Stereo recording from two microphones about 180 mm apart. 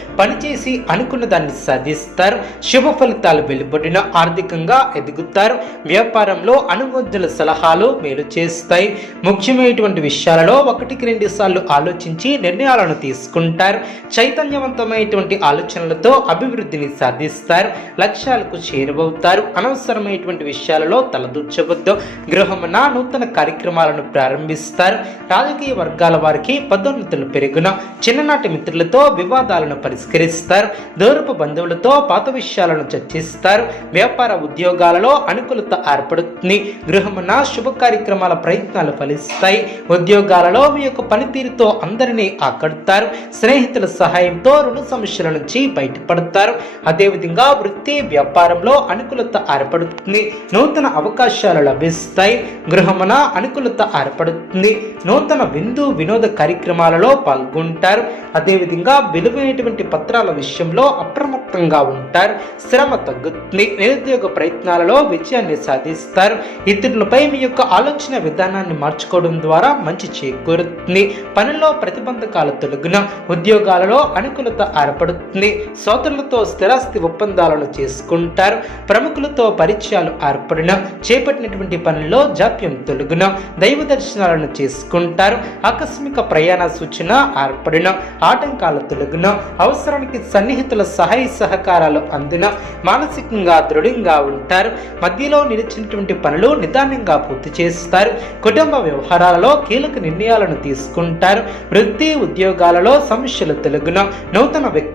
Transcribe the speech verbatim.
పనిచేసి అనుకున్న దాన్ని సాధిస్తారు. శుభ ఫలితాలు వెలువడిన, ఆర్థికంగా ఎదుగుతారు. వ్యాపారంలో అనుమతుల సలహాలు మేలు చేస్తాయి. ముఖ్యమైనటువంటి విషయాలలో ఒకటికి రెండు సార్లు ఆలోచించి నిర్ణయాలను తీసుకుంటారు. చైతన్యవంతమైనటువంటి ఆలోచనలతో అభివృద్ధిని సాధిస్తారు. లక్ష్యాలకు చేరువవుతారు. అనవసరమైనటువంటి విషయాలలో తలదూర్చవద్దు. గృహమున నూతన కార్యక్రమాలను ప్రారంభిస్తారు. రాజకీయ వర్గాల వారికి పదోన్నతులు పెరుగున, చిన్ననాటి మిత్రులతో వివాదాలను పరిష్కరిస్తారు. దూరపు బంధువులతో పాత విషయాలను చర్చిస్తారు. వ్యాపార ఉద్యోగాలలో అనుకూలత ఏర్పడుతుంది. గృహమున శుభ కార్యక్రమాల ప్రయత్నాలు ఫలిస్తాయి. ఉద్యోగాలలో మీ యొక్క పనితీరుతో అందరినీ ఆకడతారు. స్నేహితుల సహాయంతో రుణ సమస్యల నుంచి బయటపడతారు. అదేవిధంగా వృత్తి వ్యాపారంలో అనుకూలత ఏర్పడుతుంది. నూతన అవకాశాలు లభిస్తాయి. గృహమున అనుకూలత ఏర్పడుతుంది. నూతన విందు వినోద కార్యక్రమాలలో పాల్గొంటారు. అదేవిధంగా విలువైనటువంటి పత్రాల విషయంలో అప్రమత్తంగా ఉంటారు. శ్రమ తగ్గుతుంది. నిరుద్యోగ ప్రయత్నాలలో విజయాన్ని సాధిస్తారు. ఇతరులపై మీ యొక్క ఆలోచన విధానాన్ని మార్చుకోవడం ద్వారా మంచి చేకూరుతుంది. పనుల్లో ప్రతిబంధకాలు తొలగిన, ఉద్యోగాలలో అనుకూలత ఏర్పడుతుంది. సోదరులతో స్థిరాస్తి ఒప్పందాలను చేసుకుంటారు. ప్రముఖులతో పరిచయాలు ఏర్పడిన, చేపట్టినటువంటి పనుల్లో జాప్యం తొలగిన, దైవ దర్శనాలను చేసుకుంటారు. ఆకస్మిక ప్రయాణ సూచన ఏర్పడిన, ఆటంకాలు తొలగిన, అవసరానికి సన్నిహితుల సహాయ సహకారాలు అందిన, మానసికంగా దృఢంగా ఉంటారు. మధ్యలో నిలిచినటువంటి పనులు నిదానంగా పూర్తి చేస్తారు. కుటుంబ వ్యవహారాలలో కీలక నిర్ణయాలను తీసుకుంటారు. వృత్తి ఉద్యోగాలలో సమస్యలు తొలగిన, నూతన వ్యక్తి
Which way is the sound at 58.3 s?
15° left (ahead or behind).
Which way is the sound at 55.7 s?
5° left (ahead or behind).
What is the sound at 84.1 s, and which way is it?
Speech, centre (ahead or behind).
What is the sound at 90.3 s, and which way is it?
Speech, centre (ahead or behind).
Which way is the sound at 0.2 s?
Centre (ahead or behind).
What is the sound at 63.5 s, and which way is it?
Speech, 5° left (ahead or behind).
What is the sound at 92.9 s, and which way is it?
Speech, 5° left (ahead or behind).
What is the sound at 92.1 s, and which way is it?
Speech, 20° left (ahead or behind).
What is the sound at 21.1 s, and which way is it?
Speech, 5° left (ahead or behind).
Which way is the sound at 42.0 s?
5° left (ahead or behind).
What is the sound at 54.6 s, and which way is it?
Speech, 20° left (ahead or behind).